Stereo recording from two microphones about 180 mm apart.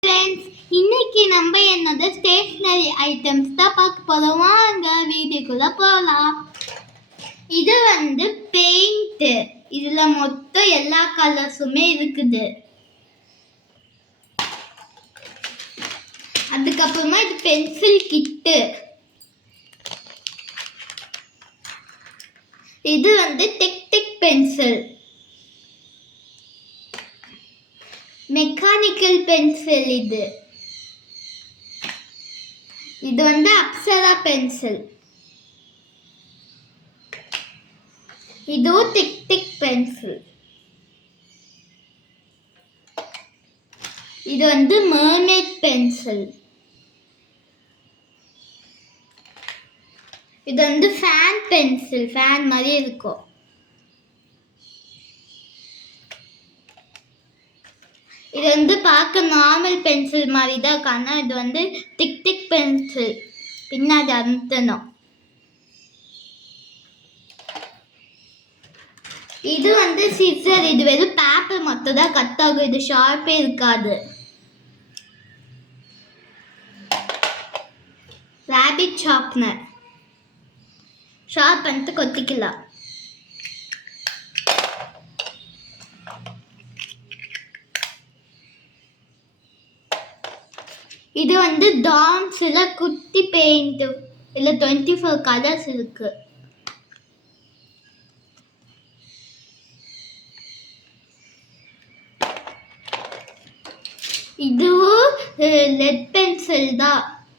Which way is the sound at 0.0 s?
35° left (ahead or behind).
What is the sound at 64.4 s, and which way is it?
A woman's voice, 20° left (ahead or behind).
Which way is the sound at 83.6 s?
20° left (ahead or behind).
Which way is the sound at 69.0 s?
45° left (ahead or behind).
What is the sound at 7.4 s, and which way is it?
A child's voice, 50° left (ahead or behind).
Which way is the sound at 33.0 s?
45° left (ahead or behind).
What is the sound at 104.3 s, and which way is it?
Child singing, 30° left (ahead or behind).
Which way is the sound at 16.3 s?
45° left (ahead or behind).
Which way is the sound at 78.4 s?
40° left (ahead or behind).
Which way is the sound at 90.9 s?
40° left (ahead or behind).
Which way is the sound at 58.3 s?
45° left (ahead or behind).